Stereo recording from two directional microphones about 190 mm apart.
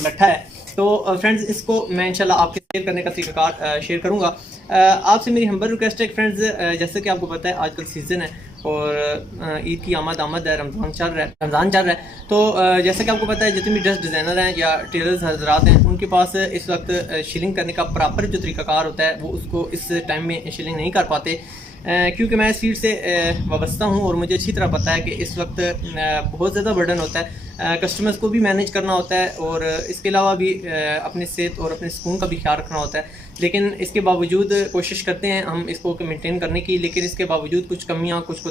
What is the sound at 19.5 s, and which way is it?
Speech, 5° right (ahead or behind).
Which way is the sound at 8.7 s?
10° right (ahead or behind).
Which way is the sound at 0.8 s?
5° right (ahead or behind).